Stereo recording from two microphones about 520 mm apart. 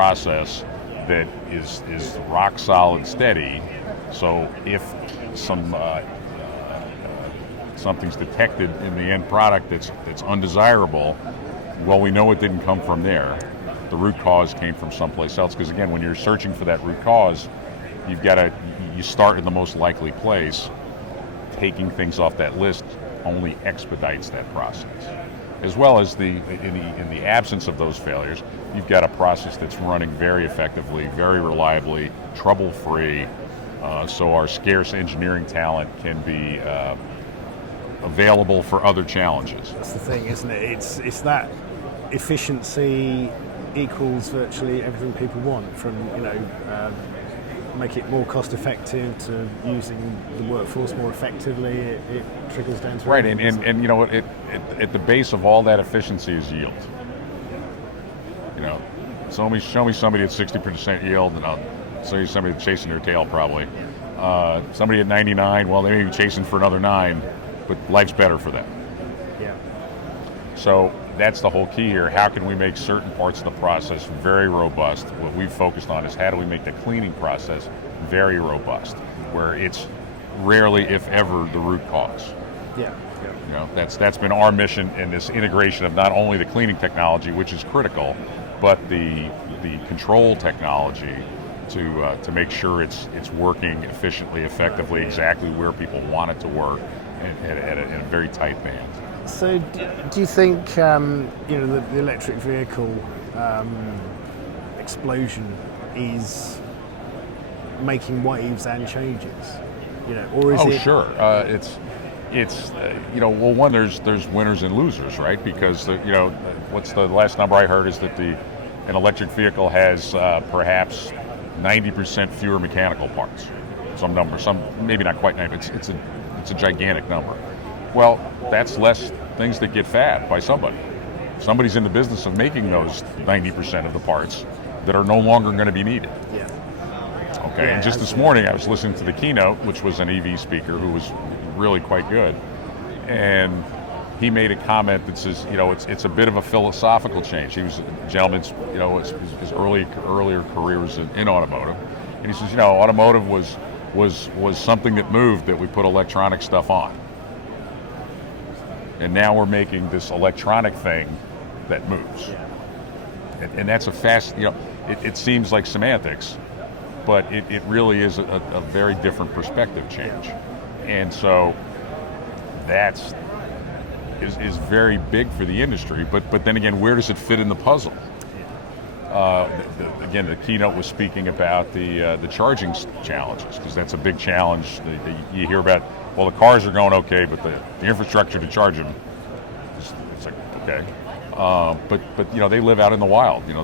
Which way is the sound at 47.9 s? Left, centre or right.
Right.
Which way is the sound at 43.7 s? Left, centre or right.
Right.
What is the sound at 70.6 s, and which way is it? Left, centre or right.
Speech, left.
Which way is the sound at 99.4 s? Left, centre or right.
Right.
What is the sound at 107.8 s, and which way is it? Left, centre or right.
Speech, right.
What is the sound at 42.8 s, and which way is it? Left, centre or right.
Speech, right.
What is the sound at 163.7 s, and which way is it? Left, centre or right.
Speech, left.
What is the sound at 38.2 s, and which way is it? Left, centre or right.
Speech, left.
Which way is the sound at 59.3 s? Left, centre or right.
Left.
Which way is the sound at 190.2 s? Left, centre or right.
Left.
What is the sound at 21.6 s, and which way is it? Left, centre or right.
Speech, left.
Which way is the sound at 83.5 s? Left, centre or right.
Left.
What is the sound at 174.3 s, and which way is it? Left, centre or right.
Speech, left.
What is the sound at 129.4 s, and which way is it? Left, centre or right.
Speech, left.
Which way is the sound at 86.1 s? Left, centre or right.
Left.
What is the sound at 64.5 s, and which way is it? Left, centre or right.
Speech, left.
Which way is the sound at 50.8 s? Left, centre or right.
Right.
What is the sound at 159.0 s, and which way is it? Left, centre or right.
Speech, left.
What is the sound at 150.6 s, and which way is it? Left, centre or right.
Speech, left.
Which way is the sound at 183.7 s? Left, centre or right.
Left.